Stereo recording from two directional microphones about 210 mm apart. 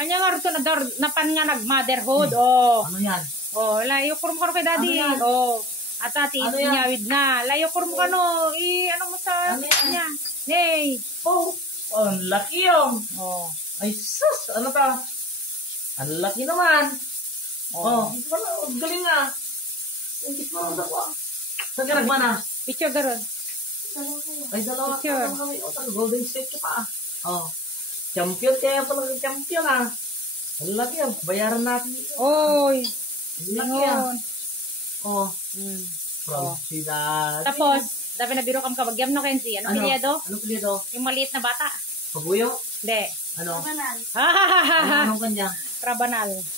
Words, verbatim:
Kanya nga rito na napan nga nag-motherhood. Hmm. Oh. Ano yan? Oh, layo kurum ko kay daddy. Ano oh. At ati ano inyawid na. Layo kurum ko no. I ano mo sa ano niya? Hey. Oh. Oh, ang laki yung. Oh. Ay sus, ano ta? Ang laki naman. Oh. Oh, oh galing nga. Hindi pa rin ako. Saan ka nagmana? Picture garon. Ay dalawa. Picture. Oh, golden state ka pa. Oh. Champion kaya pala ng champion ah. Ang laki yan. Bayaran natin. Oy. Ang laki yan. Oh. Hmm. From si daddy. Tapos, dapat na biro kang kabagyam no, Kenzie. Ano, ano? Pilyedo? Ano pilyedo? Yung maliit na bata. Pabuyo? Hindi. Ano? Rabanal. Ha ha ha ha. Anong kanya? Rabanal.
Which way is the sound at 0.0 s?
20° right (ahead or behind).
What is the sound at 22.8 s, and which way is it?
Speech, 15° right (ahead or behind).